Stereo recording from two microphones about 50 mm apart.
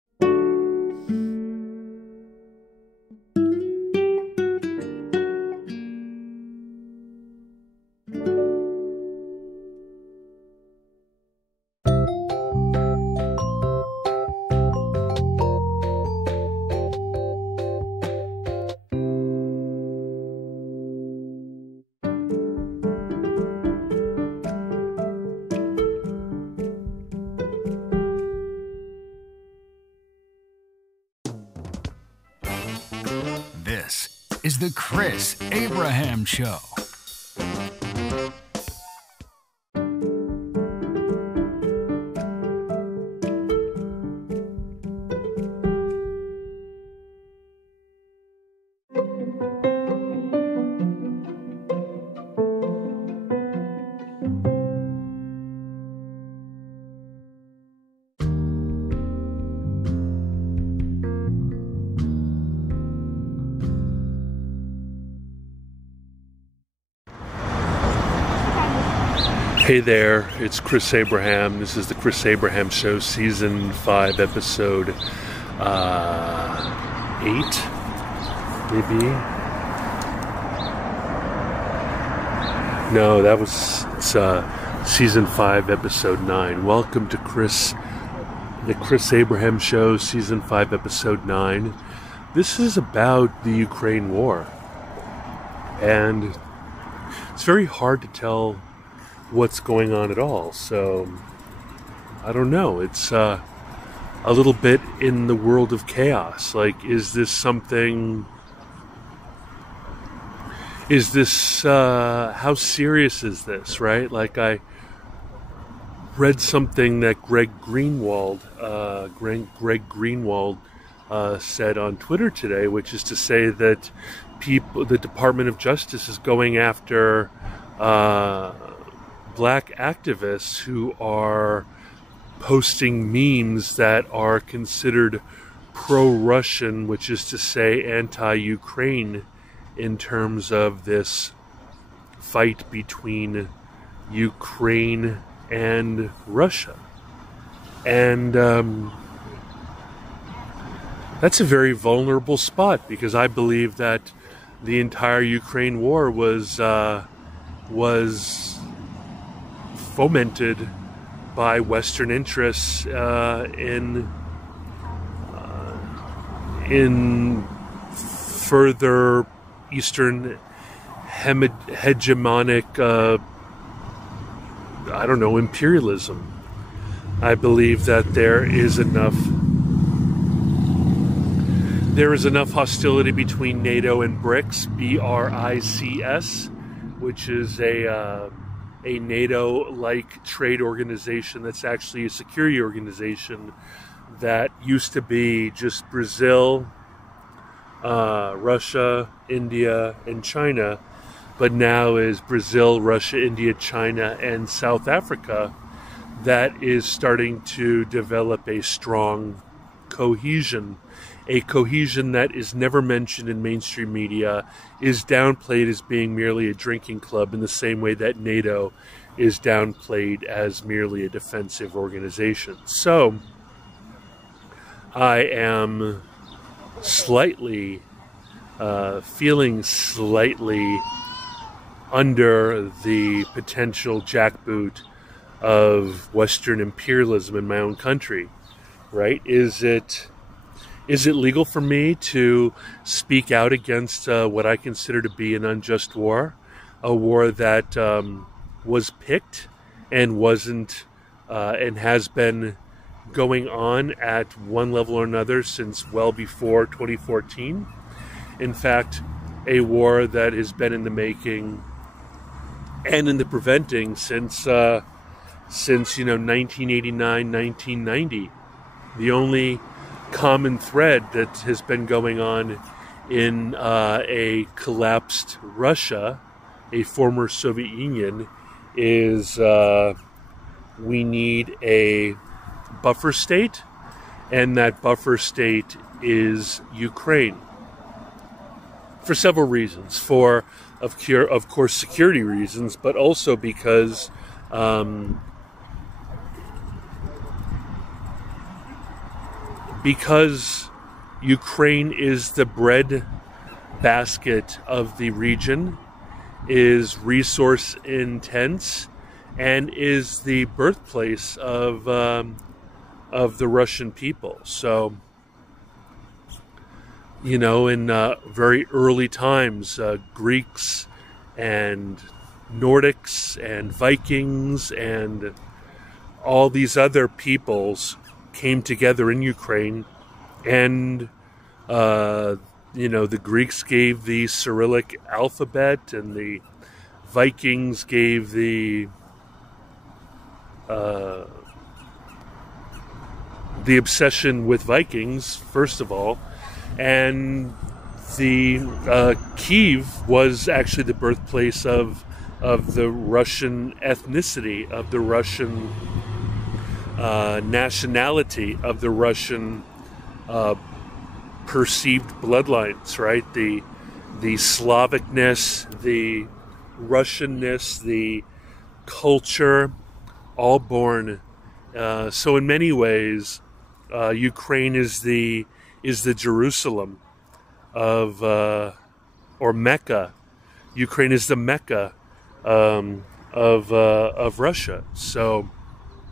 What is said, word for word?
This is the Chris Abraham Show. Hey there, it's Chris Abraham. This is the Chris Abraham Show, Season five, Episode uh, eight, maybe? No, that was it's, uh, Season five, Episode nine. Welcome to Chris, the Chris Abraham Show, Season five, Episode nine. This is about the Ukraine war. And it's very hard to tell what's going on at all, so I don't know. It's uh, a little bit in the world of chaos. Like, is this something? Is this uh, how serious is this? Right? Like, I read something that Greg Greenwald, uh, Greg, Greg Greenwald, uh, said on Twitter today, which is to say that people, the Department of Justice is going after Uh, black activists who are posting memes that are considered pro-Russian, which is to say anti-Ukraine, in terms of this fight between Ukraine and Russia. And um, that's a very vulnerable spot, because I believe that the entire Ukraine war was uh, was fomented by Western interests uh, in uh, in further Eastern hem- hegemonic, uh, I don't know, imperialism. I believe that there is enough there is enough hostility between NATO and BRICS, B R I C S, which is a uh, a NATO-like trade organization that's actually a security organization that used to be just Brazil, uh, Russia, India, and China, but now is Brazil, Russia, India, China, and South Africa that is starting to develop a strong cohesion. A cohesion that is never mentioned in mainstream media, is downplayed as being merely a drinking club in the same way that NATO is downplayed as merely a defensive organization. So, I am slightly, uh, feeling slightly under the potential jackboot of Western imperialism in my own country, right? Is it... Is it legal for me to speak out against uh, what I consider to be an unjust war? A war that um, was picked and wasn't uh, and has been going on at one level or another since well before twenty fourteen. In fact, a war that has been in the making and in the preventing since, uh, since you know, nineteen eighty-nine, nineteen ninety. The only common thread that has been going on in uh, a collapsed Russia, a former Soviet Union, is uh, we need a buffer state, and that buffer state is Ukraine. For several reasons. For, of, cure, of course, security reasons, but also because um, Because Ukraine is the bread basket of the region, is resource intense, and is the birthplace of um, of the Russian people. So, you know, in uh, very early times, uh, Greeks and Nordics and Vikings and all these other peoples came together in Ukraine, and uh, you know, the Greeks gave the Cyrillic alphabet, and the Vikings gave the uh, the obsession with Vikings, first of all, and the uh, Kyiv was actually the birthplace of of the Russian ethnicity, of the Russian Uh, nationality, of the Russian uh, perceived bloodlines, right? The the Slavicness, the Russianness, the culture, all born. Uh, so in many ways, uh, Ukraine is the is the Jerusalem of uh, or Mecca. Ukraine is the Mecca um, of uh, of Russia. So.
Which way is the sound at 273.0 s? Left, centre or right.
Centre.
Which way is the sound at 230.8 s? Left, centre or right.
Left.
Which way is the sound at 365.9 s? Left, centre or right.
Right.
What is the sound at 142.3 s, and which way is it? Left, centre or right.
Speech, centre.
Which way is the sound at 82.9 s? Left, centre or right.
Centre.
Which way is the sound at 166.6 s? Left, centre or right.
Centre.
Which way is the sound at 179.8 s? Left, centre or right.
Left.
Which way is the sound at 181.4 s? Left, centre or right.
Centre.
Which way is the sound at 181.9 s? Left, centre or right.
Centre.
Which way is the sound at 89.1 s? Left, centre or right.
Centre.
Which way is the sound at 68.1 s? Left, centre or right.
Centre.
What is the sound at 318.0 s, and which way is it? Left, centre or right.
Speech, centre.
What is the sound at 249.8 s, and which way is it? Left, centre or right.
Speech, centre.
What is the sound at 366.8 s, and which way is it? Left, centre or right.
Speech, centre.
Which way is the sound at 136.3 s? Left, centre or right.
Right.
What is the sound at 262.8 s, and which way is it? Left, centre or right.
Speech, centre.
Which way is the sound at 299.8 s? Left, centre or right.
Centre.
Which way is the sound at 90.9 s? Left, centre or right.
Centre.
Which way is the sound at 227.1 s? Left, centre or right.
Right.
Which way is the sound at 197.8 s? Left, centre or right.
Centre.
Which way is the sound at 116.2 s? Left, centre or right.
Centre.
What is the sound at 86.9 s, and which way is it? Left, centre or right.
Speech, centre.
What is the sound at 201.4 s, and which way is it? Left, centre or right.
Speech, centre.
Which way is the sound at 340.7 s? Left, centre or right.
Centre.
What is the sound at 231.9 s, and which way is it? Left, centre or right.
Speech, centre.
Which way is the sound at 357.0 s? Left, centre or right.
Centre.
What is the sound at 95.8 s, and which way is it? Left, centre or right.
Speech, centre.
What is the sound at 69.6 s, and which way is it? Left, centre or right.
Speech, centre.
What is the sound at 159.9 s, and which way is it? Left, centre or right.
Speech, centre.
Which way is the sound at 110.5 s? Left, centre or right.
Centre.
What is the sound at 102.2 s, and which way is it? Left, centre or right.
Speech, centre.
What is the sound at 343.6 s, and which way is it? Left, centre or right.
Speech, centre.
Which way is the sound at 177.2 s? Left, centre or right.
Centre.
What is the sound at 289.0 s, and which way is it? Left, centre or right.
Speech, centre.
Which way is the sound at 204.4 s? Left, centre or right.
Centre.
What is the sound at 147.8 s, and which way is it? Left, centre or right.
Speech, centre.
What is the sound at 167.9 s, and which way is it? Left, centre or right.
Vehicle, centre.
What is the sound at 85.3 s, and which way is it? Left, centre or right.
Speech, right.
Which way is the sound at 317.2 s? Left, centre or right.
Centre.